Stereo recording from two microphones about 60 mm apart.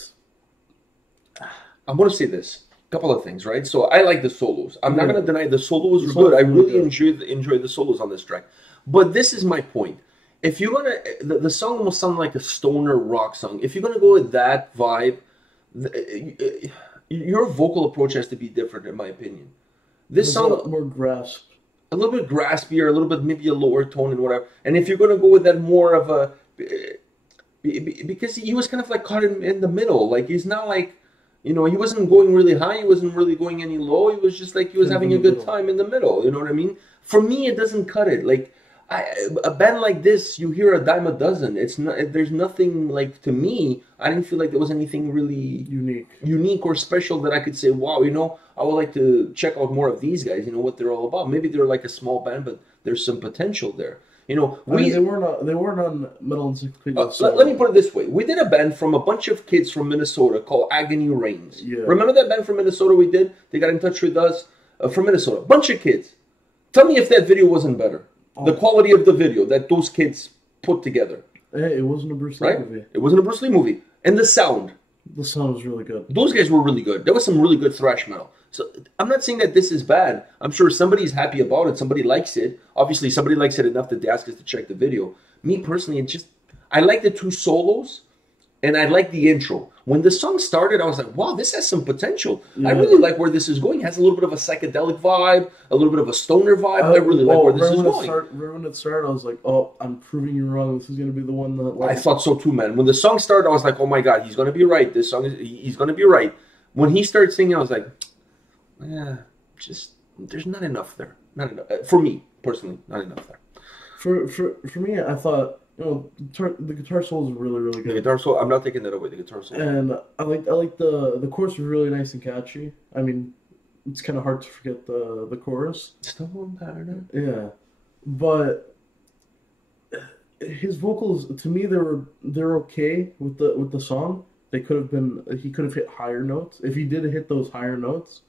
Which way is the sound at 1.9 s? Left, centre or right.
Right.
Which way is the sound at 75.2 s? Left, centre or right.
Left.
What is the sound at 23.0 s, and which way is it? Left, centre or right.
A man's voice, centre.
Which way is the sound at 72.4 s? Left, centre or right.
Right.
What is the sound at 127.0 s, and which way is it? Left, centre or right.
Speech, left.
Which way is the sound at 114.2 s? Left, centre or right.
Left.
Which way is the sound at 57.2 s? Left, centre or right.
Right.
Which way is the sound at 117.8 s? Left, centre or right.
Right.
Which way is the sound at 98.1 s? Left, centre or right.
Left.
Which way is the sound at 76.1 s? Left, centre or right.
Centre.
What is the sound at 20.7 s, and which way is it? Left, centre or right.
Speech, left.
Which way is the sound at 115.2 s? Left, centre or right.
Left.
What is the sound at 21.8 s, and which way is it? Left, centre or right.
Speech, centre.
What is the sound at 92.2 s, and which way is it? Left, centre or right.
Speech, centre.